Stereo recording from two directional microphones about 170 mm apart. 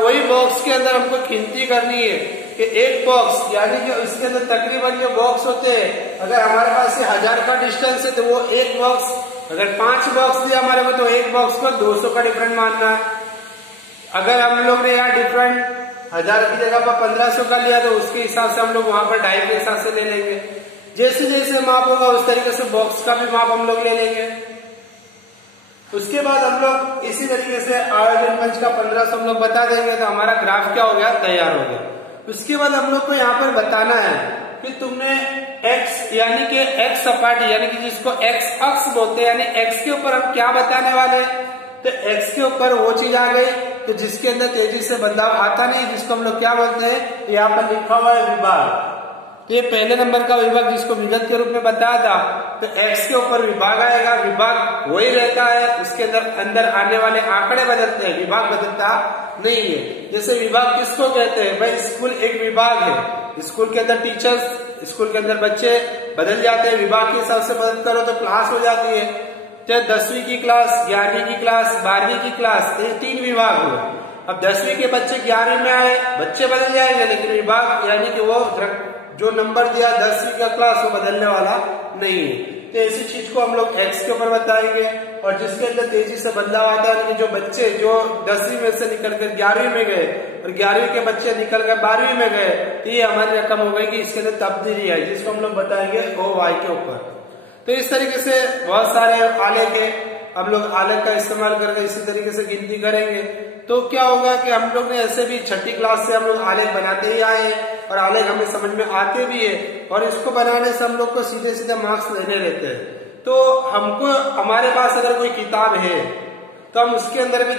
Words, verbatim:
वही बॉक्स के अंदर हमको गिनती करनी है कि एक बॉक्स यानी जो इसके अंदर तकरीबन जो बॉक्स होते हैं, अगर हमारे पास से हजार का डिस्टेंस है तो वो एक बॉक्स, अगर पांच बॉक्स दिया हमारे को तो एक बॉक्स को दो सौ का डिफरेंट मानना है। अगर हम लोग ने यहाँ डिफरेंट हजार की जगह पर पंद्रह सौ का लिया तो उसके हिसाब से हम लोग वहां पर ढाई के हिसाब से ले लेंगे। जैसे जैसे माप होगा उस तरीके से बॉक्स का भी माप हम लोग ले लेंगे। उसके बाद हम लोग इसी तरीके से आयोडीन पंच का पंद्रह सौ हम लोग बता देंगे तो हमारा ग्राफ क्या हो गया, तैयार हो गया। उसके बाद हम लोग को यहाँ पर बताना है कि तुमने x यानी कि x सपाटी यानी कि जिसको x अक्ष बोलते हैं, यानी x के ऊपर हम क्या बताने वाले हैं, तो x के ऊपर वो चीज आ गई तो जिसके अंदर तेजी से बदलाव आता नहीं, जिसको हम लोग क्या बोलते हैं, यहाँ पर लिखा हुआ है विभाग। तो ये पहले नंबर का विभाग जिसको विगत के रूप में बताया था, तो x के ऊपर विभाग आएगा, विभाग वही रहता है, उसके अंदर अंदर आने वाले आंकड़े बदलते हैं, विभाग बदलता नहीं है। जैसे विभाग किसको कहते हैं, भाई स्कूल एक विभाग है, स्कूल के अंदर टीचर्स, स्कूल के अंदर बच्चे बदल जाते हैं, विभाग के हिसाब से बदल करो तो क्लास हो जाती है। चाहे दसवीं की क्लास, ग्यारहवीं की क्लास, बारहवीं की क्लास, ये तीन विभाग हुए। अब दसवीं के बच्चे ग्यारहवीं में आए, बच्चे बदल जाएंगे लेकिन विभाग यानी कि वो जो नंबर दिया दसवीं का क्लास वो बदलने वाला नहीं है। तो ऐसी चीज को हम लोग एक्स के ऊपर बताएंगे, और जिसके अंदर तेजी से बदलाव आता है कि जो बच्चे जो दसवीं में से निकलकर ग्यारहवीं में गए और ग्यारहवीं के बच्चे निकलकर बारहवीं में गए, तो ये हमारी रकम हो गई कि इसके अंदर तब्दीली आई, जिसको हम लोग बताएंगे ओ वाई के ऊपर। तो इस तरीके से बहुत सारे आलेख है, हम लोग आलेख का इस्तेमाल करके इसी तरीके से गिनती करेंगे। तो क्या होगा कि हम लोग ने ऐसे भी छठी क्लास से हम लोग आलेख बनाते ही आए और आलेख हमें समझ में आते भी है, और इसको बनाने से हम लोग को सीधे सीधे मार्क्स लेने रहते हैं। तो हमको हमारे पास अगर कोई किताब है तो हम उसके अंदर भी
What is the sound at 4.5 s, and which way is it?
A man's voice, 20° left (ahead or behind).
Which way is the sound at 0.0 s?
10° left (ahead or behind).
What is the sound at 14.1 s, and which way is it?
A man's voice, 10° left (ahead or behind).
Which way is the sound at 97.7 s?
10° left (ahead or behind).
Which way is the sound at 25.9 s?
15° left (ahead or behind).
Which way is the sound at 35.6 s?
10° left (ahead or behind).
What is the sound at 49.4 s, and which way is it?
A man's voice, 25° left (ahead or behind).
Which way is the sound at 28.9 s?
25° left (ahead or behind).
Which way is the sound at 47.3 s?
15° left (ahead or behind).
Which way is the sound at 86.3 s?
15° left (ahead or behind).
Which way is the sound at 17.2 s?
15° left (ahead or behind).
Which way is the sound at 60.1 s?
15° left (ahead or behind).